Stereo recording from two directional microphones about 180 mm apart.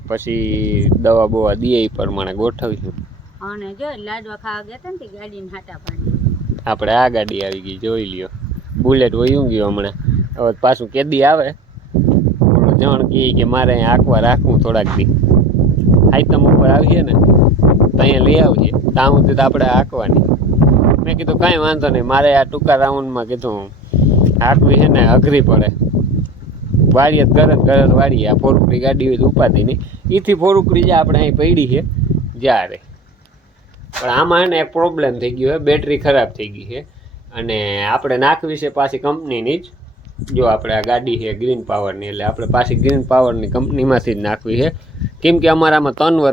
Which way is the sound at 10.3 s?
20° right (ahead or behind).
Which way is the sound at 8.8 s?
10° right (ahead or behind).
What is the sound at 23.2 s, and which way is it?
Speech, 10° right (ahead or behind).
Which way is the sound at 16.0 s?
10° right (ahead or behind).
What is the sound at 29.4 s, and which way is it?
Speech, 15° right (ahead or behind).